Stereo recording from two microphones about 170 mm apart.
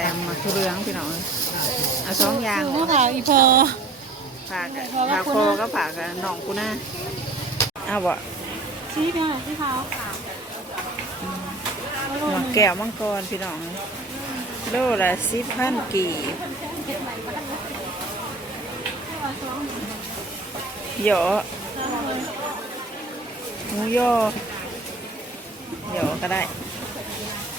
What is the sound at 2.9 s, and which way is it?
Speech, 50° right (ahead or behind).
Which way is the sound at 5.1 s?
Centre (ahead or behind).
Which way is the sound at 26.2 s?
10° left (ahead or behind).